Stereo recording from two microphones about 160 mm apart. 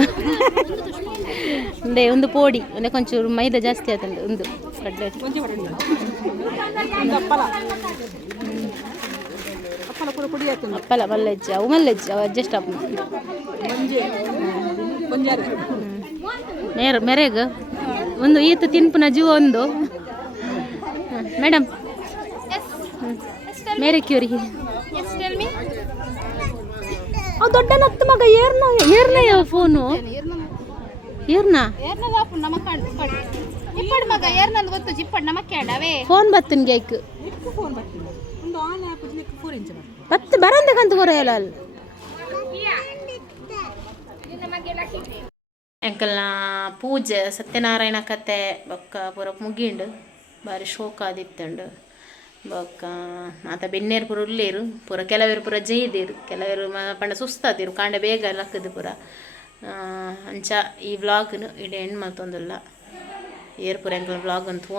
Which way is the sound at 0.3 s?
15° right (ahead or behind).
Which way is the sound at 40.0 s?
20° left (ahead or behind).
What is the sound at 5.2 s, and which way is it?
Speech, 35° right (ahead or behind).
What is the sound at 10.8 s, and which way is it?
Speech, 5° left (ahead or behind).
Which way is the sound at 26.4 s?
80° right.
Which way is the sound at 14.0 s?
30° right (ahead or behind).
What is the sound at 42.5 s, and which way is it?
Children playing, 90° right.